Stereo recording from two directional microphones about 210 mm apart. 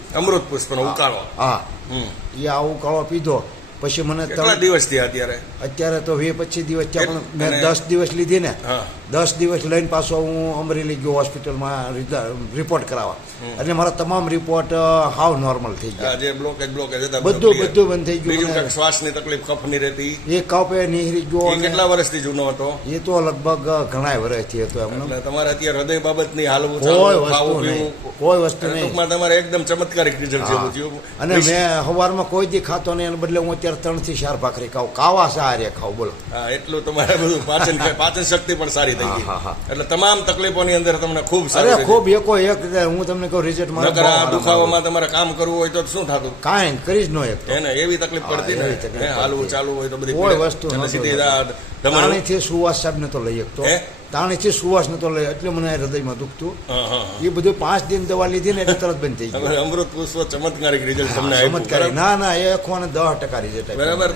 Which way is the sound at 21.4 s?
20° left (ahead or behind).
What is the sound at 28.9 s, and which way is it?
A man's voice, 20° left (ahead or behind).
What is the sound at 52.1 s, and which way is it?
A man's voice, 5° left (ahead or behind).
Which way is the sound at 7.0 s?
15° left (ahead or behind).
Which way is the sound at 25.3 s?
20° left (ahead or behind).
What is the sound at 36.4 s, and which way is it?
A man's voice, 20° left (ahead or behind).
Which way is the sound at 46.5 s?
5° left (ahead or behind).